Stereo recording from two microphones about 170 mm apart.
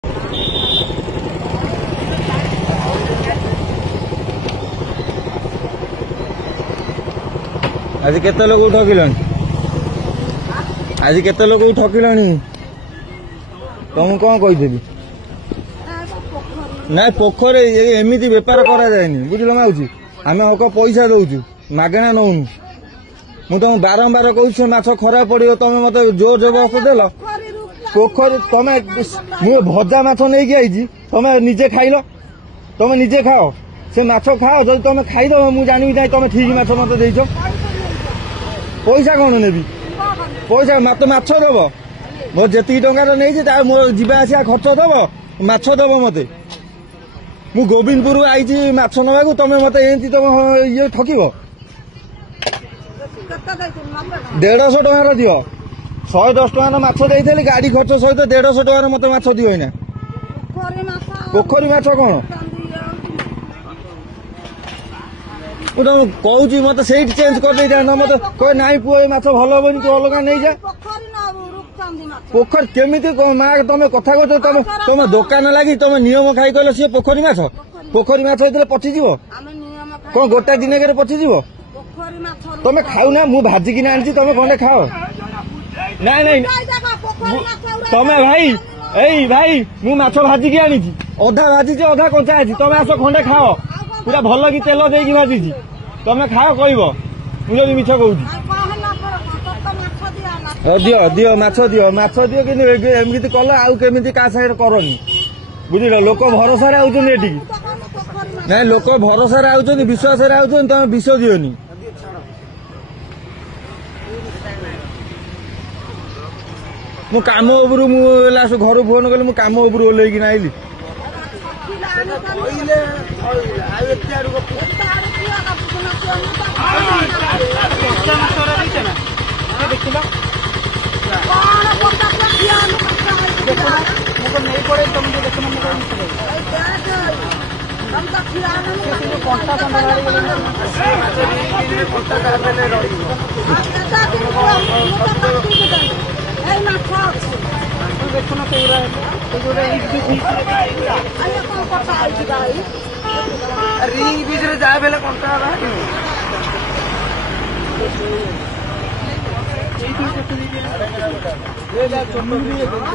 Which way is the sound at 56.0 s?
50° right (ahead or behind).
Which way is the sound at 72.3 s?
70° right (ahead or behind).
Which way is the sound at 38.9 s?
65° right (ahead or behind).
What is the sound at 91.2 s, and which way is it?
Speech, 90° right.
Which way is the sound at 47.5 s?
90° right.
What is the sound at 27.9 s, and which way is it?
A man's voice, 60° right (ahead or behind).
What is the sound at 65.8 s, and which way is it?
Speech, 90° right.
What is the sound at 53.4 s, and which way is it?
Speech, 10° left (ahead or behind).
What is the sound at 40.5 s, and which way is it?
A man's voice, 60° right (ahead or behind).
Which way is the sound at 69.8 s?
55° right (ahead or behind).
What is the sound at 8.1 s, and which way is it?
A man's voice, 90° right.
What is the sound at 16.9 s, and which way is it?
A man's voice, 90° right.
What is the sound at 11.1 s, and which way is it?
Speech, 90° right.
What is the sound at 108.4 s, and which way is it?
A man's voice, 80° right.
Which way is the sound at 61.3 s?
70° right (ahead or behind).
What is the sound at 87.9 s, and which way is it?
Speech, 50° right (ahead or behind).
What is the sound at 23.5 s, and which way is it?
A man's voice, 80° right.